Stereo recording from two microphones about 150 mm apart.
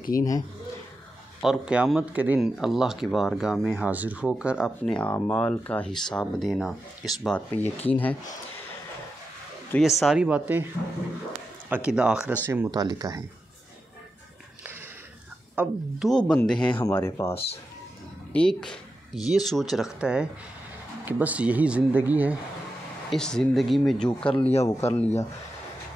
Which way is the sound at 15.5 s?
10° right (ahead or behind).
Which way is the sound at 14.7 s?
15° right (ahead or behind).